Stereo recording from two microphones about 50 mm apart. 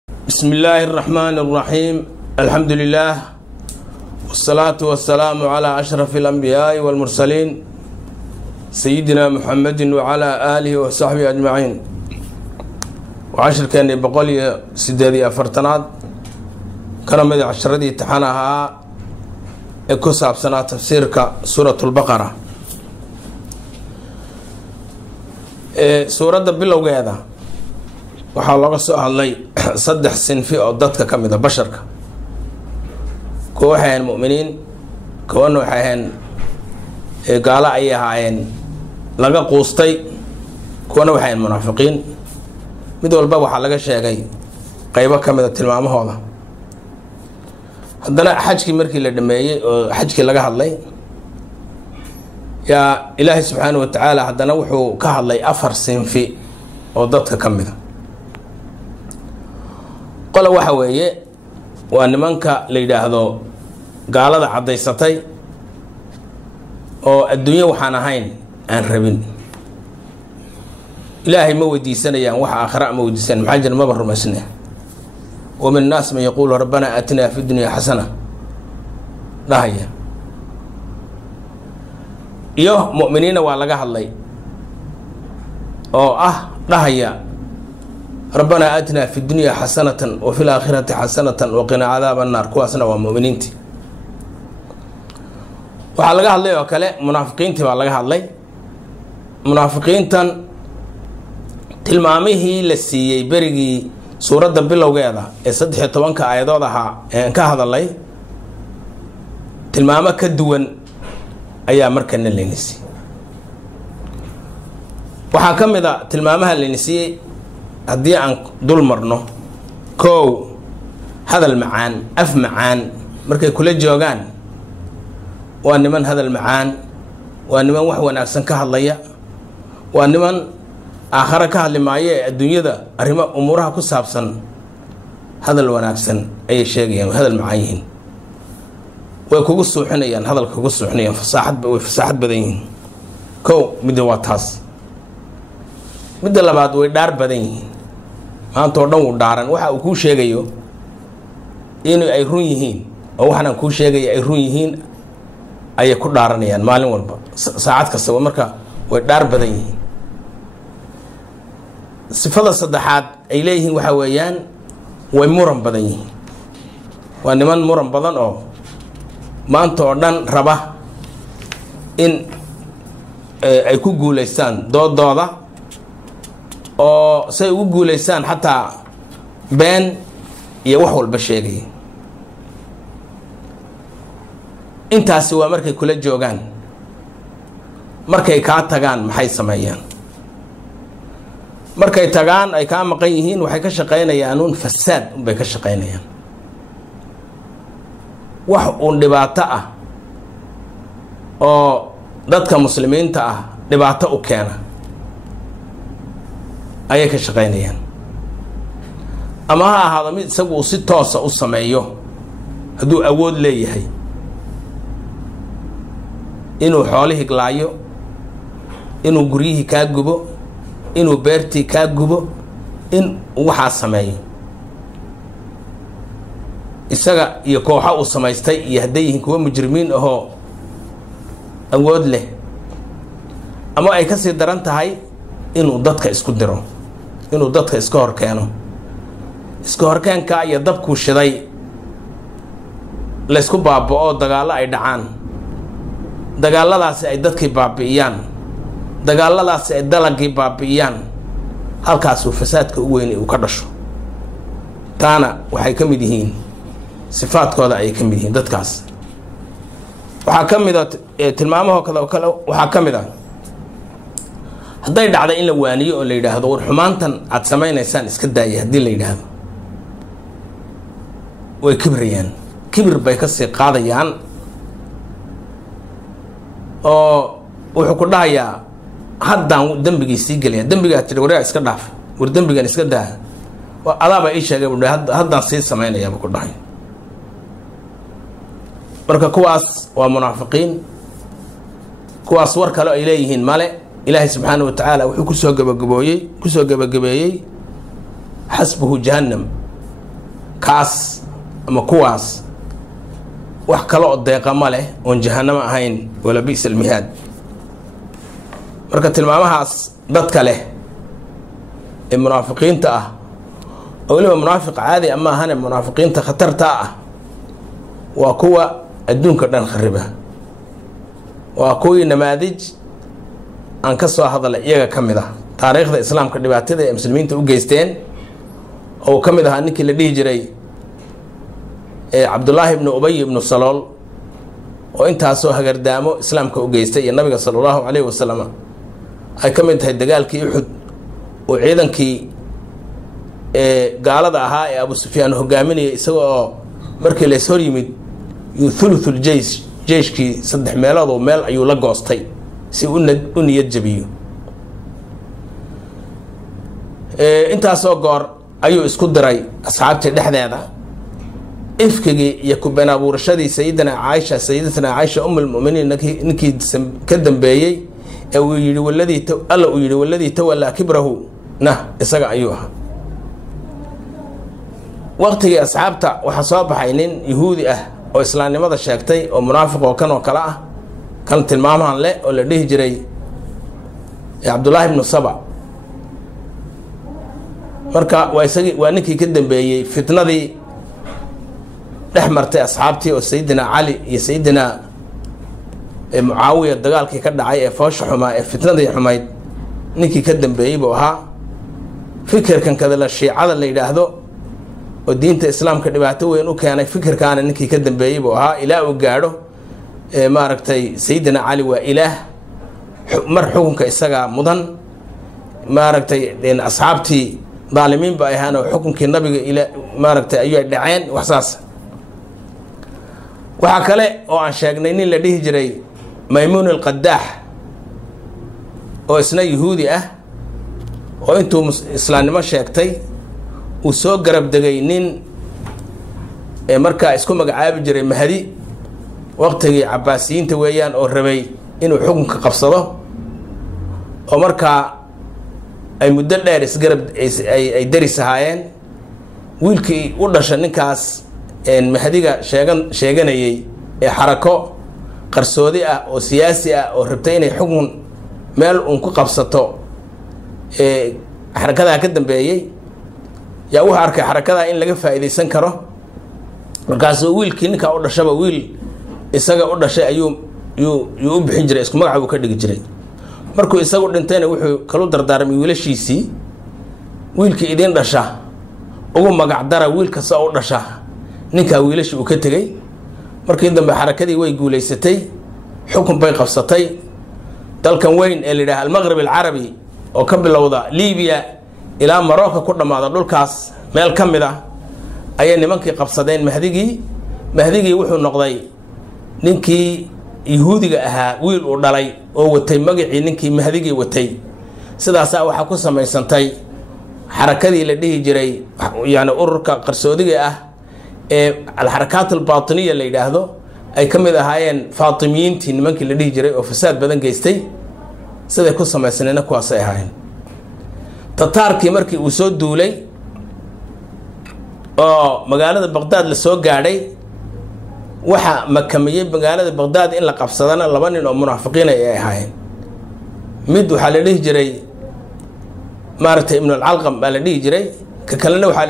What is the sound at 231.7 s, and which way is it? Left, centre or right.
Speech, centre.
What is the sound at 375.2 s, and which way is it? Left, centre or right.
A man's voice, centre.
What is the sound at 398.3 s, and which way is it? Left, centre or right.
A man's voice, centre.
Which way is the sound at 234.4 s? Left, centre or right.
Centre.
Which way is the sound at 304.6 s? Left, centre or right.
Centre.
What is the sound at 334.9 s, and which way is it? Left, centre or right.
A man's voice, centre.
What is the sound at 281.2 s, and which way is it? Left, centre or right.
A man's voice, centre.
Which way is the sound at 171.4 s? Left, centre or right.
Centre.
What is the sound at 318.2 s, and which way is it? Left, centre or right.
Speech, centre.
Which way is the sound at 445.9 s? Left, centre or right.
Centre.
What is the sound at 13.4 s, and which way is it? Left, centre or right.
A man's voice, centre.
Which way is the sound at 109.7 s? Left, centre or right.
Centre.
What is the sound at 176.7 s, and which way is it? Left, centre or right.
Speech, centre.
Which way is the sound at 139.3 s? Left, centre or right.
Centre.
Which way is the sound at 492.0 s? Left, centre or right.
Centre.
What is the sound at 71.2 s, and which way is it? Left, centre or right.
A man's voice, centre.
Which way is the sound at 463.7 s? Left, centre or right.
Centre.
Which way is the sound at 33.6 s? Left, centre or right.
Centre.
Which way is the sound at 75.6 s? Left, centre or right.
Centre.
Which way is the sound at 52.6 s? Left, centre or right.
Centre.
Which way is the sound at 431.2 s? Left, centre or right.
Centre.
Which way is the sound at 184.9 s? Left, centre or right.
Centre.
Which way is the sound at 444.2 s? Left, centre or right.
Centre.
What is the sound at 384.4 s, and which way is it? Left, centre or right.
A man's voice, centre.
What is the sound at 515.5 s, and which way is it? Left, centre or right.
A man's voice, centre.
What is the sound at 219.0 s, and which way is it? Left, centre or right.
Speech, centre.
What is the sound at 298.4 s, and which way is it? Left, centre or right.
A man's voice, centre.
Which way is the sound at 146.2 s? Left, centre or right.
Centre.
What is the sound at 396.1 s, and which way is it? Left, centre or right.
A man's voice, centre.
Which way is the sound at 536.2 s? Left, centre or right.
Centre.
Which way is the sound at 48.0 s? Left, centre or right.
Centre.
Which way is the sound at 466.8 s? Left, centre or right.
Centre.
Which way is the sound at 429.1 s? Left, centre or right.
Centre.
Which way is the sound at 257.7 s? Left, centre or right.
Centre.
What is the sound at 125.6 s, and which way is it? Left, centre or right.
A man's voice, centre.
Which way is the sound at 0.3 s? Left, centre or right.
Centre.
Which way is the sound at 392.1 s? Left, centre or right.
Centre.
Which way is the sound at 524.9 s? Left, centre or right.
Centre.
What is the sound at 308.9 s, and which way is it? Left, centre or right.
Speech, centre.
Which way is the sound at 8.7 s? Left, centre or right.
Centre.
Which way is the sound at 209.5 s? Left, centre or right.
Centre.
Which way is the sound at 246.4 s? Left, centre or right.
Centre.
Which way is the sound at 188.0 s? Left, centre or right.
Centre.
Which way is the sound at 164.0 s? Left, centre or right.
Centre.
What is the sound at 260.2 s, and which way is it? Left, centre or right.
A man's voice, centre.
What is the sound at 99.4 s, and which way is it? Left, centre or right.
A man's voice, centre.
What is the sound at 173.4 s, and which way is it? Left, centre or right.
Speech, centre.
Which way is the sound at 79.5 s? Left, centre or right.
Centre.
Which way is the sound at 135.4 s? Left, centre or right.
Centre.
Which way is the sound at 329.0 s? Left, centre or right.
Centre.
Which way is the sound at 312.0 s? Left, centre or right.
Centre.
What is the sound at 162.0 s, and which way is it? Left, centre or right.
A man's voice, centre.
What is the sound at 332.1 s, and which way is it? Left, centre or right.
A man's voice, centre.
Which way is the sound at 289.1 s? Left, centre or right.
Centre.